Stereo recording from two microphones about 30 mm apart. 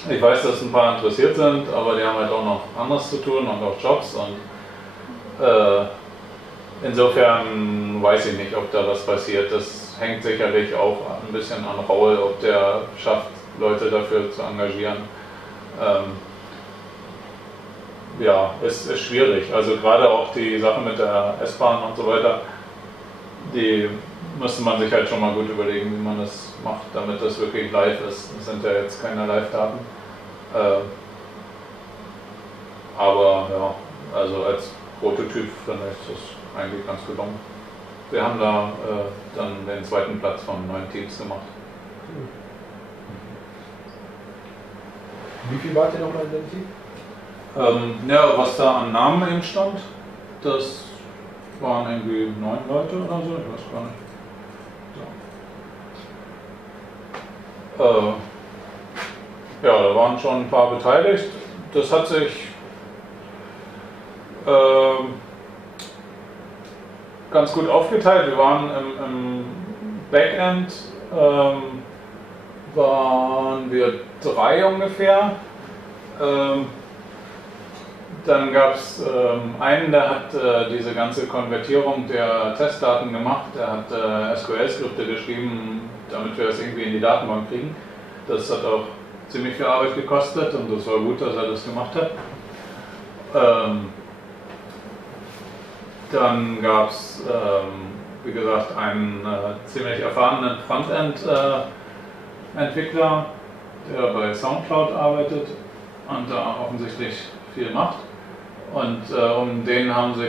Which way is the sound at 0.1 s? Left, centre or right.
Centre.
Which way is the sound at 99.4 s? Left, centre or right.
Centre.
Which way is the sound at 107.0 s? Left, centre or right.
Centre.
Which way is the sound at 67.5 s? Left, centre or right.
Centre.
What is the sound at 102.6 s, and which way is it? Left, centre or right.
Speech, right.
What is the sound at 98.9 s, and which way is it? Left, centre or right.
Speech, centre.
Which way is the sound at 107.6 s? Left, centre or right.
Centre.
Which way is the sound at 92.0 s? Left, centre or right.
Right.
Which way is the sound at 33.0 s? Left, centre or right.
Centre.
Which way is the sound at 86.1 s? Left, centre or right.
Centre.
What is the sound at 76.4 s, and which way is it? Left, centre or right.
Speech, centre.